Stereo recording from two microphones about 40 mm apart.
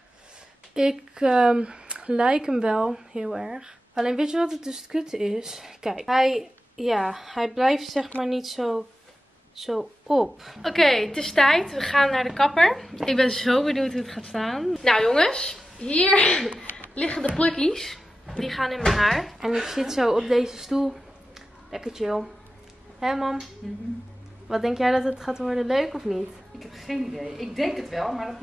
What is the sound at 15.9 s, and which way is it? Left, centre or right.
A woman's voice, left.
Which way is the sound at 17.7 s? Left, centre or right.
Centre.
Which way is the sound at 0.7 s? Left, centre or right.
Centre.